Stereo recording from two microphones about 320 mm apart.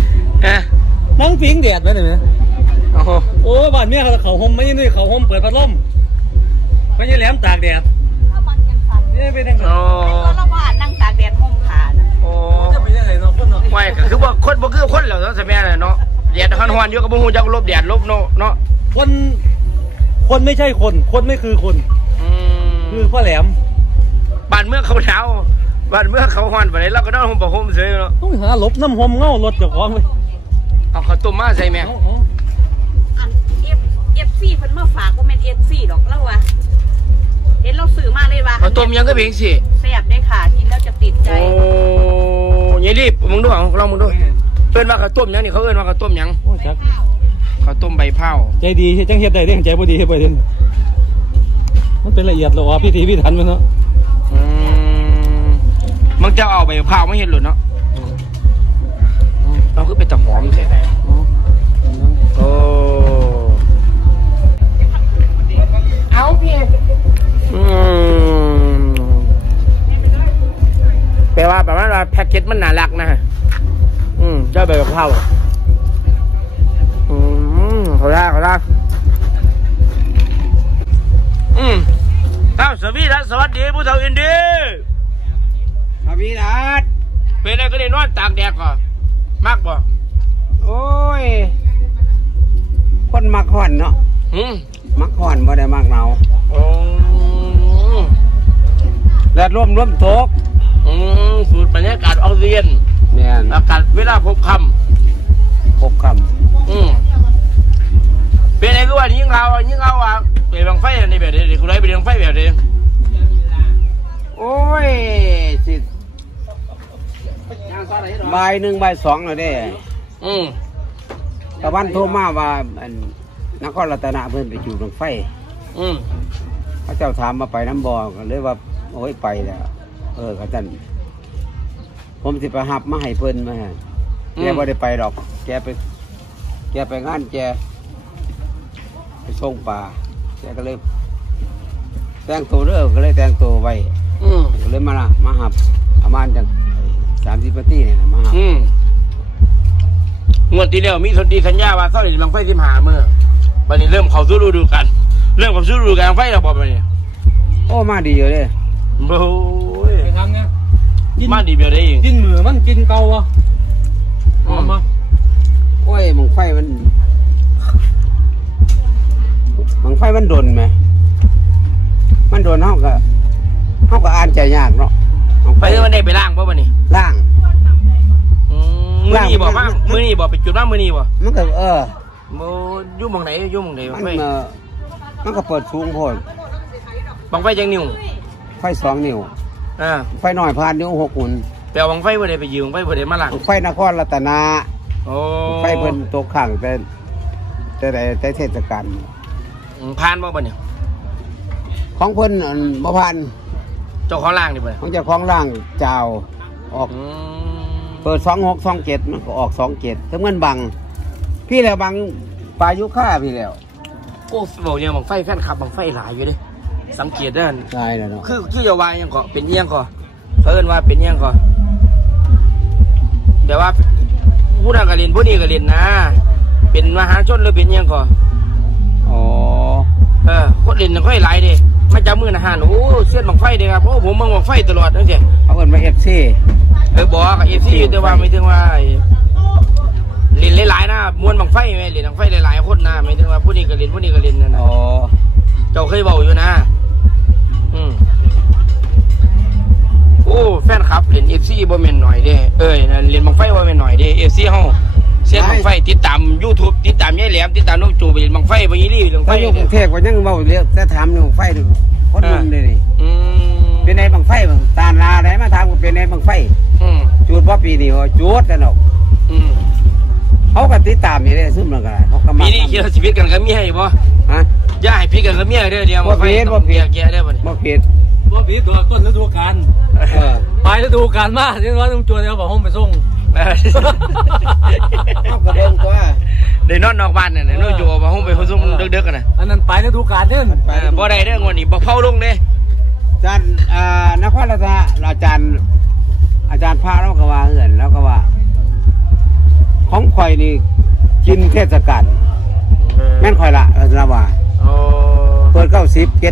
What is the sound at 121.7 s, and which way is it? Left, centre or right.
Speech, centre.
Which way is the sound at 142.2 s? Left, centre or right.
Centre.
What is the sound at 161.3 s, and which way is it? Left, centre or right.
Speech, centre.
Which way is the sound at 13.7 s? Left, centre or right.
Centre.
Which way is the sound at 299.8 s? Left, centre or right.
Centre.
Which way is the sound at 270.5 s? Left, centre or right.
Centre.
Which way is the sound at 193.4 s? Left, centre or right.
Centre.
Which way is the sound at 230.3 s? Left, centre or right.
Centre.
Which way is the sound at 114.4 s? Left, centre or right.
Centre.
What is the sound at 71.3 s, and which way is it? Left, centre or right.
A man's voice, centre.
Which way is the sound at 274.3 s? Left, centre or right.
Centre.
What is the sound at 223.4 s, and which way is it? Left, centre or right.
A man's voice, centre.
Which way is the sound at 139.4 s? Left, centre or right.
Centre.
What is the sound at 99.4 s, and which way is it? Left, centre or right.
Speech, centre.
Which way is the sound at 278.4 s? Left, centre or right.
Right.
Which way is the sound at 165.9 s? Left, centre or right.
Centre.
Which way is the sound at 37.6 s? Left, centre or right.
Centre.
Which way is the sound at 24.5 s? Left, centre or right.
Centre.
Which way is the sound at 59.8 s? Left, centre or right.
Centre.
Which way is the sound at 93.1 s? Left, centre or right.
Centre.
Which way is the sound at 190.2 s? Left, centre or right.
Centre.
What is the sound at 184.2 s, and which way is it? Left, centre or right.
A man's voice, centre.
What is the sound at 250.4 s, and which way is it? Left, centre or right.
Speech, centre.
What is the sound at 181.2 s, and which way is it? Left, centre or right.
A man's voice, centre.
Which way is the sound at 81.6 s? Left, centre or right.
Centre.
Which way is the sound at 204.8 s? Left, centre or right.
Centre.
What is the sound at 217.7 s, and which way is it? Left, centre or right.
Speech, centre.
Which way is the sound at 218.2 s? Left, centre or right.
Centre.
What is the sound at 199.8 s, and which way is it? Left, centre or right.
A man's voice, centre.